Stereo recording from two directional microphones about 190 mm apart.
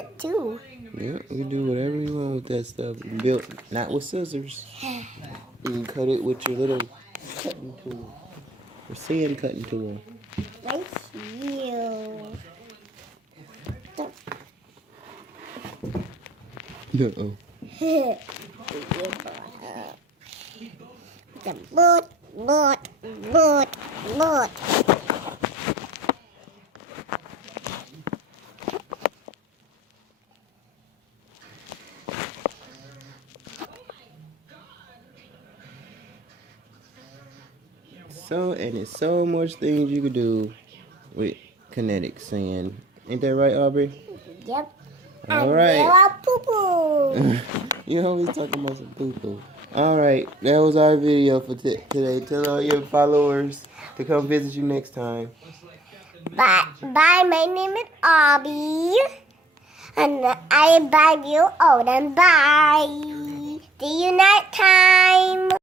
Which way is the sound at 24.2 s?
20° right (ahead or behind).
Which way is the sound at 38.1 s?
35° right (ahead or behind).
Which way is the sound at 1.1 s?
35° right (ahead or behind).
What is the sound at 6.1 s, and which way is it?
Speech, 40° right (ahead or behind).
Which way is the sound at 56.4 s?
5° right (ahead or behind).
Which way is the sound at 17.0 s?
30° right (ahead or behind).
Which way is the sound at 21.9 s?
40° right (ahead or behind).